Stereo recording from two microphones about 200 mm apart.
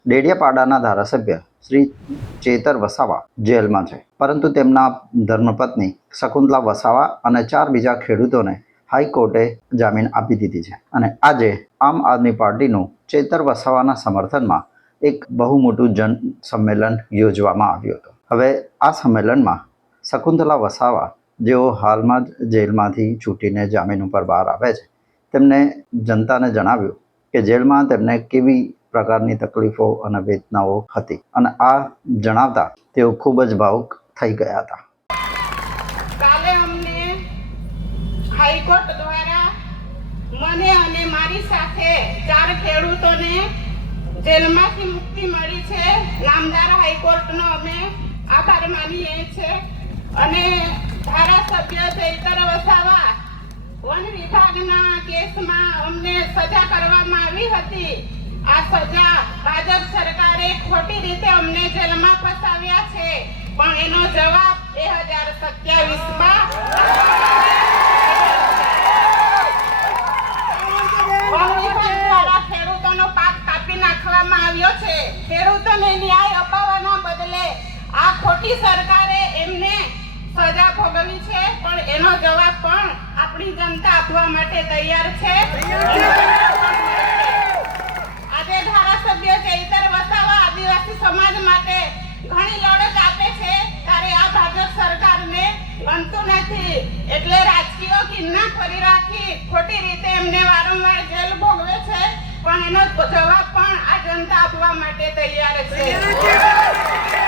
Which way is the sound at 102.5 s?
45° left (ahead or behind).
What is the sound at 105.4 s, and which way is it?
Speech, 50° left (ahead or behind).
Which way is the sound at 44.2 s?
45° left (ahead or behind).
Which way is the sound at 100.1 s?
45° left (ahead or behind).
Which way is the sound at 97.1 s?
45° left (ahead or behind).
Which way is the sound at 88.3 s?
45° left (ahead or behind).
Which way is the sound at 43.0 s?
45° left (ahead or behind).